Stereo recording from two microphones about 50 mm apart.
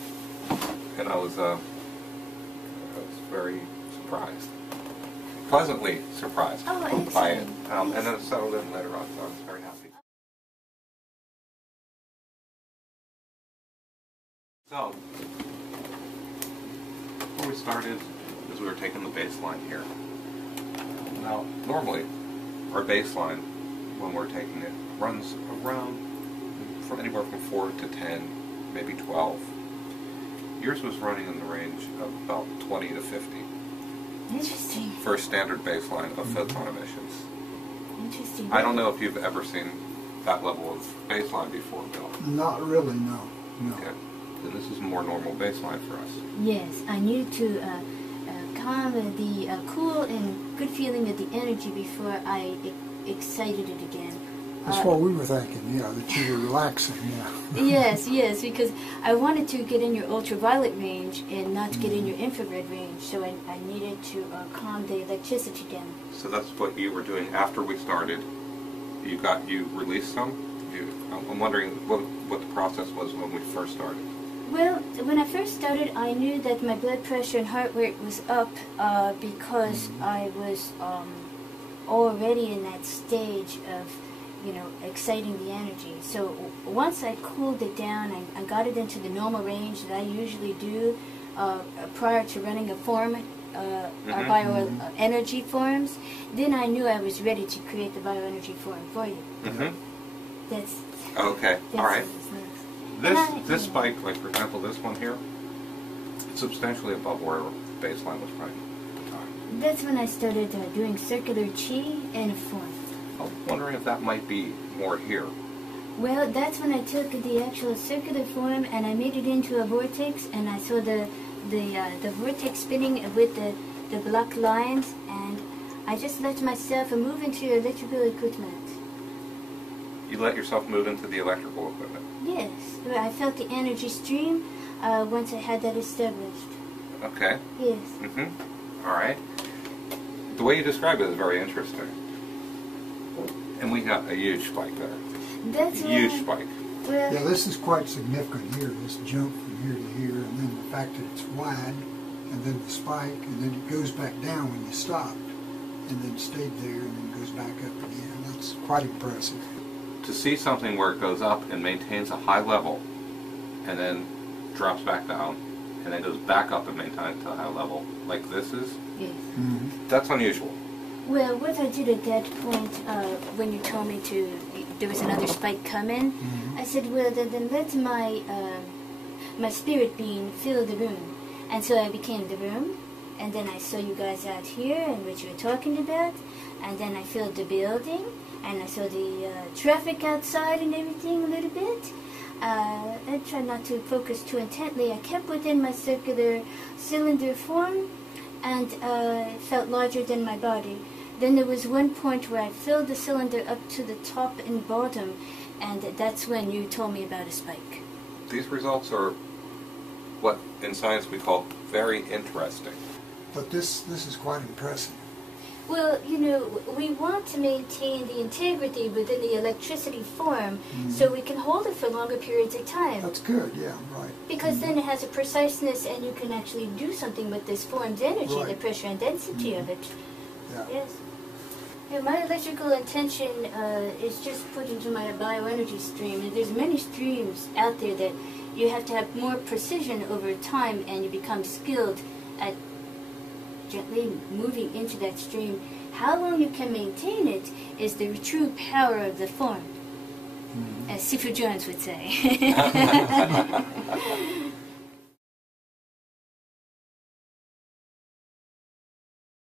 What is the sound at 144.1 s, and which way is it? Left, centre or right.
Speech, centre.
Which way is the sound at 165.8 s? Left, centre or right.
Centre.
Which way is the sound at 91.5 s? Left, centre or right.
Centre.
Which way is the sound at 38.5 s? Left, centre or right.
Centre.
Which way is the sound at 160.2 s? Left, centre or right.
Centre.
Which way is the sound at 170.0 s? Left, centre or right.
Centre.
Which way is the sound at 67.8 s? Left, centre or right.
Centre.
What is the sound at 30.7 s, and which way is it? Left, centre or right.
Speech, centre.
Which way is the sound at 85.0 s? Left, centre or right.
Centre.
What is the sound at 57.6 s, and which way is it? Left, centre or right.
A woman's voice, centre.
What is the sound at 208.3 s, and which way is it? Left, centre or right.
Speech, centre.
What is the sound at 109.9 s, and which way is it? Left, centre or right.
A woman's voice, left.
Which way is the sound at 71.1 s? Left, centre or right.
Centre.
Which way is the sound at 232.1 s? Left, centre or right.
Right.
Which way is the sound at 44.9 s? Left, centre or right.
Centre.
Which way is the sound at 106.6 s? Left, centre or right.
Centre.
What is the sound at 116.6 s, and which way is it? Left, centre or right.
A woman's voice, centre.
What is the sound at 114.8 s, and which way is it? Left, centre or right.
A woman's voice, centre.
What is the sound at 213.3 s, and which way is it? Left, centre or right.
A woman's voice, centre.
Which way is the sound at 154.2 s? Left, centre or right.
Centre.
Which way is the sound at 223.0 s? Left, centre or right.
Right.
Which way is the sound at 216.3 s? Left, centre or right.
Centre.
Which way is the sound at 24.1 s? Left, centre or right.
Centre.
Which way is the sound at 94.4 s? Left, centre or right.
Centre.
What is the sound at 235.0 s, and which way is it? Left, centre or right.
A woman's voice, centre.